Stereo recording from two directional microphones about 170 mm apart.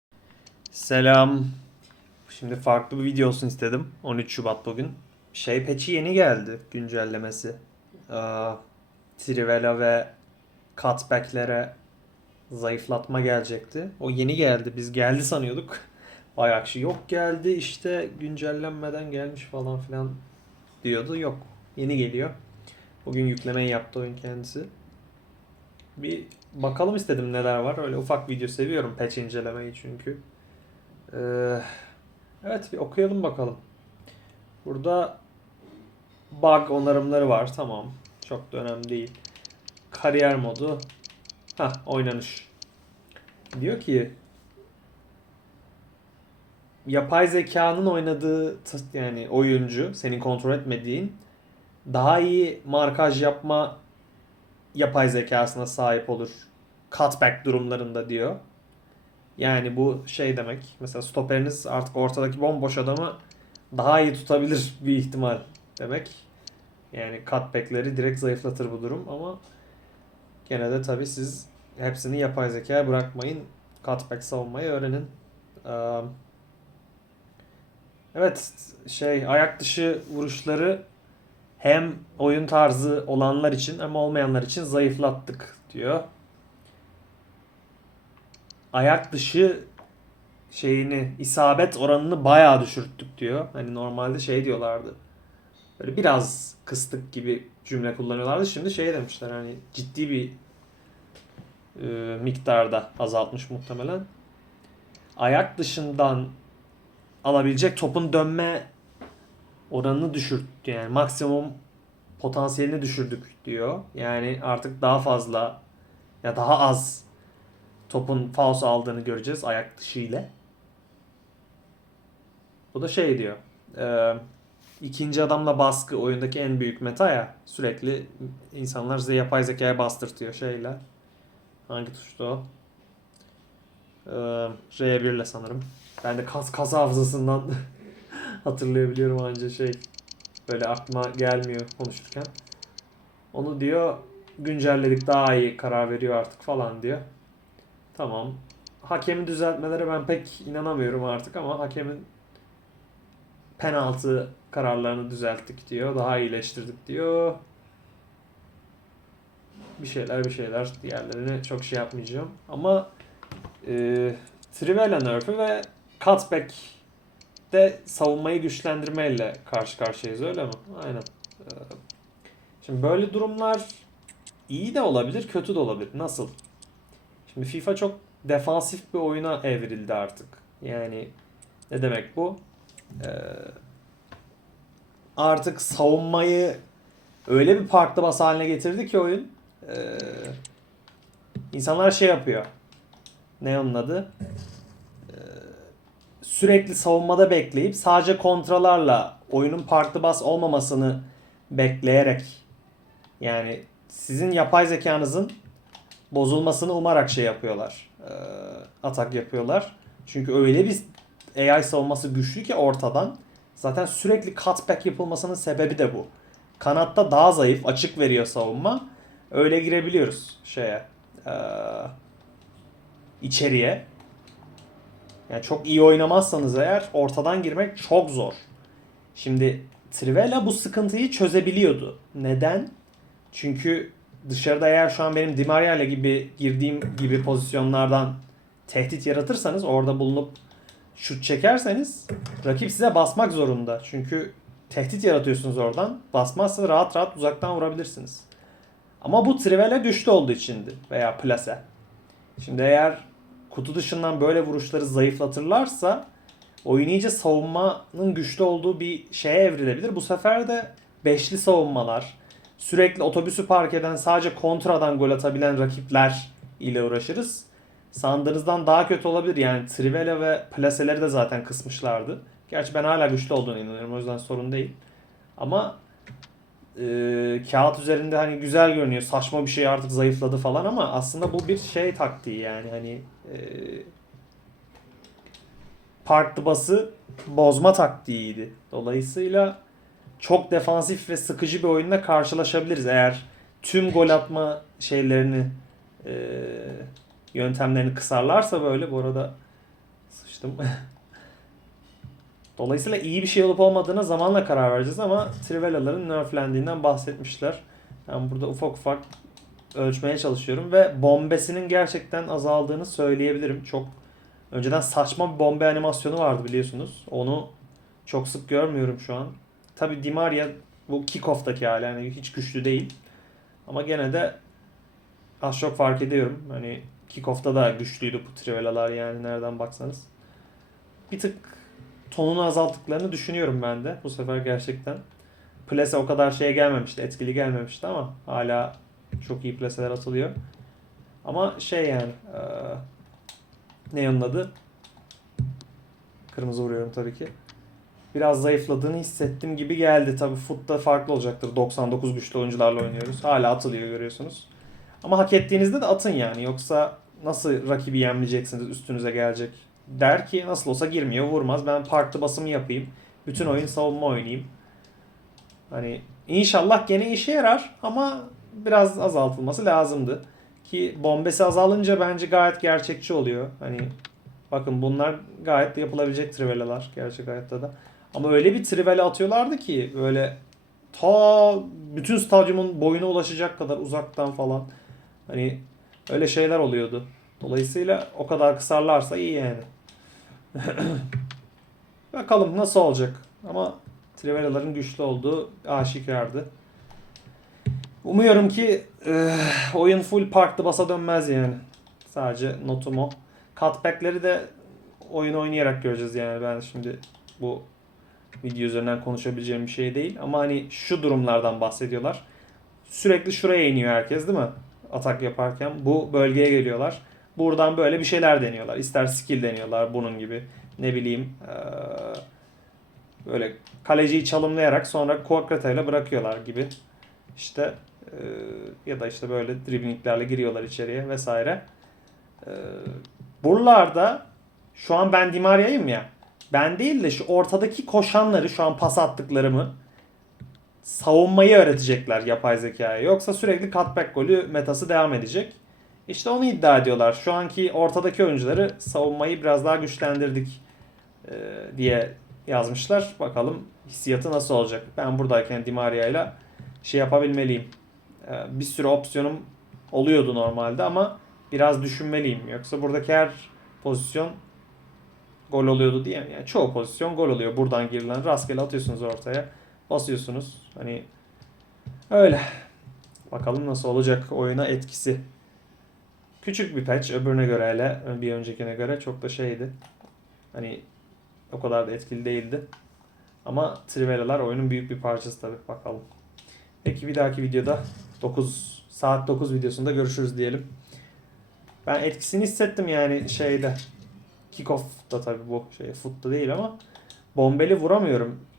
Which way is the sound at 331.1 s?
10° left (ahead or behind).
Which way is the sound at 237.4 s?
10° left (ahead or behind).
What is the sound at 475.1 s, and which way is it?
Speech, 20° left (ahead or behind).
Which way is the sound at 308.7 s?
15° left (ahead or behind).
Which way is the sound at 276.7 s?
10° left (ahead or behind).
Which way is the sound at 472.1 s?
10° left (ahead or behind).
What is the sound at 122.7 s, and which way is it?
Speech, 15° left (ahead or behind).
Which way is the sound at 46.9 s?
15° left (ahead or behind).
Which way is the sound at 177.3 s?
5° left (ahead or behind).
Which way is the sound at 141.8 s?
5° left (ahead or behind).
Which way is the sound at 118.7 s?
15° left (ahead or behind).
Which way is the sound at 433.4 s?
10° left (ahead or behind).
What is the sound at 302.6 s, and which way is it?
Speech, 10° left (ahead or behind).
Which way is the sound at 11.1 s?
20° left (ahead or behind).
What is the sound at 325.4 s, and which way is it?
Speech, 10° left (ahead or behind).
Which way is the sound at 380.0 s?
15° left (ahead or behind).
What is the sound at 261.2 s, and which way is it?
Speech, 10° left (ahead or behind).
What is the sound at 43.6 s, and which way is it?
Speech, 15° left (ahead or behind).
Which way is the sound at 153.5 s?
15° left (ahead or behind).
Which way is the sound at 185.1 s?
25° left (ahead or behind).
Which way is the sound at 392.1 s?
10° left (ahead or behind).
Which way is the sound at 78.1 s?
15° left (ahead or behind).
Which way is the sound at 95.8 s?
15° left (ahead or behind).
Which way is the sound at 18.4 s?
10° left (ahead or behind).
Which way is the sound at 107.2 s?
5° left (ahead or behind).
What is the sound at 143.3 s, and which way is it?
Speech, 15° left (ahead or behind).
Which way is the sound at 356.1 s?
15° left (ahead or behind).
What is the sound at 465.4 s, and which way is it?
Speech, 10° left (ahead or behind).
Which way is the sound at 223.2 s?
15° left (ahead or behind).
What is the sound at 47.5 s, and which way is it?
Speech, 15° left (ahead or behind).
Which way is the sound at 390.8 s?
10° left (ahead or behind).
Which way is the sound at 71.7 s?
20° left (ahead or behind).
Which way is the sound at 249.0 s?
10° left (ahead or behind).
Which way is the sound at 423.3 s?
10° left (ahead or behind).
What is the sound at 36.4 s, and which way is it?
Speech, 10° left (ahead or behind).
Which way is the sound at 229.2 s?
10° left (ahead or behind).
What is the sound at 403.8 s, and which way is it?
Speech, 10° left (ahead or behind).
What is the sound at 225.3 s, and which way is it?
Speech, 15° left (ahead or behind).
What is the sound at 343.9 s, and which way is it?
Speech, 10° left (ahead or behind).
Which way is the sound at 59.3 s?
15° left (ahead or behind).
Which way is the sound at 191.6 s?
15° left (ahead or behind).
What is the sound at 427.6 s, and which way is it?
Speech, 15° left (ahead or behind).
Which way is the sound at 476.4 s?
10° left (ahead or behind).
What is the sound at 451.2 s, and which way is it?
Speech, 10° left (ahead or behind).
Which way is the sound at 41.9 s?
10° left (ahead or behind).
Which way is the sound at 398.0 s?
10° left (ahead or behind).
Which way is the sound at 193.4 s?
15° left (ahead or behind).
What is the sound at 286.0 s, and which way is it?
Speech, 10° left (ahead or behind).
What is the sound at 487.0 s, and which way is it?
Speech, 10° left (ahead or behind).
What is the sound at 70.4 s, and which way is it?
Speech, 15° left (ahead or behind).